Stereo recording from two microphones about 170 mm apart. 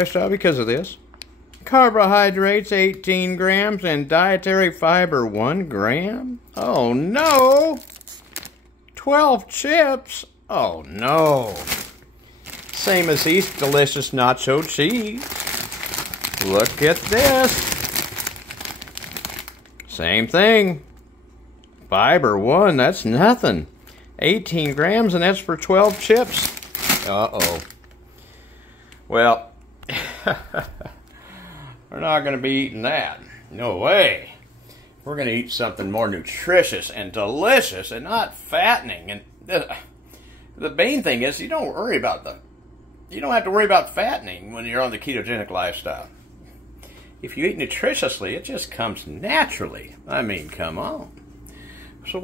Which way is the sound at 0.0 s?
15° left (ahead or behind).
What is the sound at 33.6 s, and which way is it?
Speech, 15° right (ahead or behind).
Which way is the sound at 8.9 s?
10° left (ahead or behind).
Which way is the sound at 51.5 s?
10° right (ahead or behind).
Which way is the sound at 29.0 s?
10° right (ahead or behind).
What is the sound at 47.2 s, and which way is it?
Speech, 10° right (ahead or behind).